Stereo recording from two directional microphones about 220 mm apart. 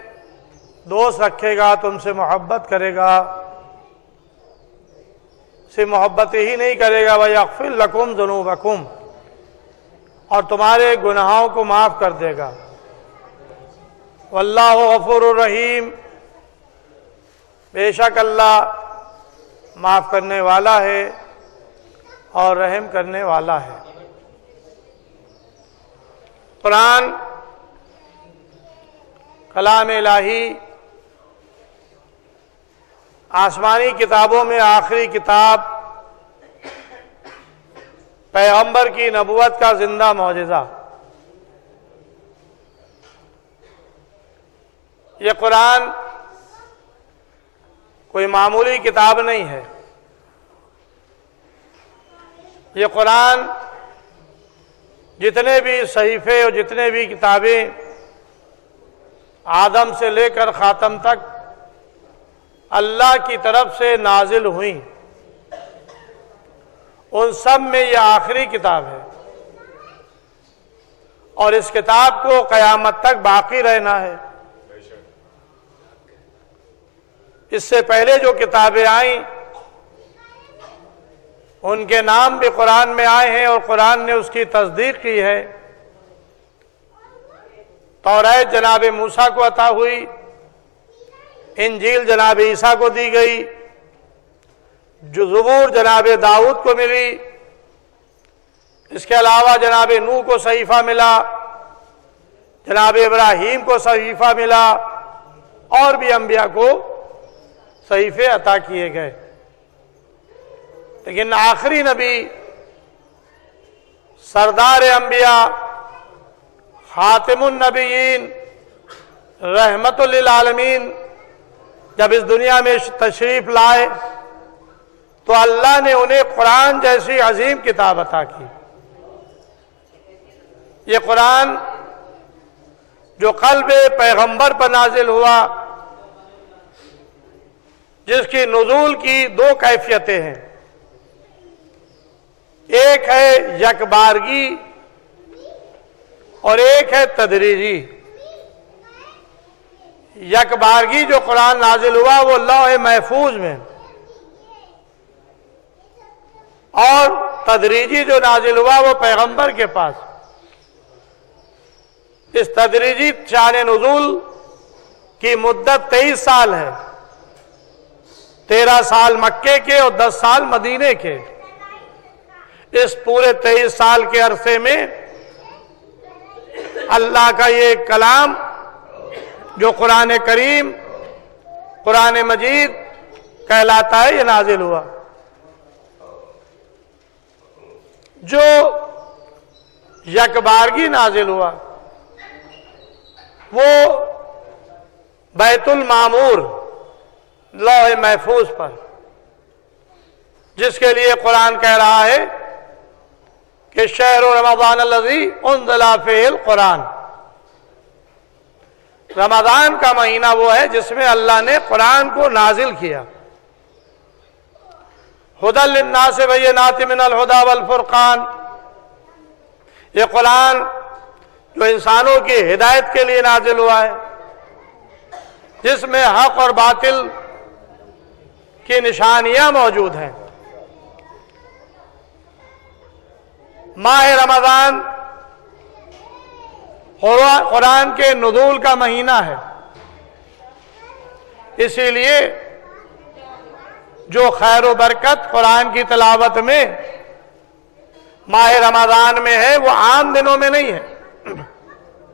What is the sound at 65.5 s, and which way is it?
Cough, 20° left (ahead or behind).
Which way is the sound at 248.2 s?
15° left (ahead or behind).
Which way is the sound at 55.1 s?
15° left (ahead or behind).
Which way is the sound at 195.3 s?
15° left (ahead or behind).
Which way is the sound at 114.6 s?
15° left (ahead or behind).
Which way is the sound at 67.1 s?
15° left (ahead or behind).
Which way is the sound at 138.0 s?
15° left (ahead or behind).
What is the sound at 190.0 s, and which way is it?
A man's voice, 15° left (ahead or behind).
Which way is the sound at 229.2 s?
15° left (ahead or behind).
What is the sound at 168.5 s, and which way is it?
A man's voice, 15° left (ahead or behind).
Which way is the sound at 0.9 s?
20° left (ahead or behind).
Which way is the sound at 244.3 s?
15° left (ahead or behind).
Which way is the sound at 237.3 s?
15° left (ahead or behind).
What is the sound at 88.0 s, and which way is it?
A man's voice, 15° left (ahead or behind).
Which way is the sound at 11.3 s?
15° left (ahead or behind).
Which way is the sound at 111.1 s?
15° left (ahead or behind).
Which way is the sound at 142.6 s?
15° left (ahead or behind).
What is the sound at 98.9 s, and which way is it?
A man's voice, 15° left (ahead or behind).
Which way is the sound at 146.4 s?
15° left (ahead or behind).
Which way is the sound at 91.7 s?
15° left (ahead or behind).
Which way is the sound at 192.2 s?
15° left (ahead or behind).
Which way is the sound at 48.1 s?
20° left (ahead or behind).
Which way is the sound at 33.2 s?
20° left (ahead or behind).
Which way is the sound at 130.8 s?
15° left (ahead or behind).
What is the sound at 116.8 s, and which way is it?
A man's voice, 15° left (ahead or behind).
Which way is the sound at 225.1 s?
20° left (ahead or behind).